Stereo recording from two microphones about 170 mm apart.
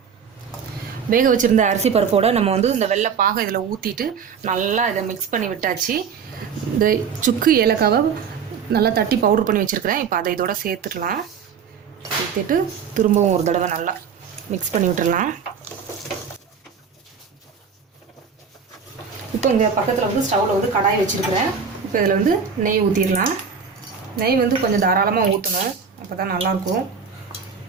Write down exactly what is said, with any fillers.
வேக வச்சுருந்த அரிசி பருப்போடு நம்ம வந்து இந்த வெள்ளை பாகை இதில் ஊற்றிட்டு நல்லா இதை மிக்ஸ் பண்ணி விட்டாச்சு. இந்த சுக்கு ஏலக்காவை நல்லா தட்டி பவுடர் பண்ணி வச்சுருக்கிறேன். இப்போ அதை இதோட சேர்த்துடலாம். சேர்த்துட்டு திரும்பவும் ஒரு தடவை நல்லா மிக்ஸ் பண்ணி விட்டுடலாம். இப்போ இங்கே பக்கத்தில் வந்து ஸ்டவ்வில் வந்து கடாய் வச்சுருக்கிறேன். இப்போ இதில் வந்து நெய் ஊற்றிடலாம். நெய் வந்து கொஞ்சம் தாராளமாக ஊற்றணும், அப்போ தான் நல்லாயிருக்கும்.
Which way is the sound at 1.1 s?
55° right (ahead or behind).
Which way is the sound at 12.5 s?
50° right (ahead or behind).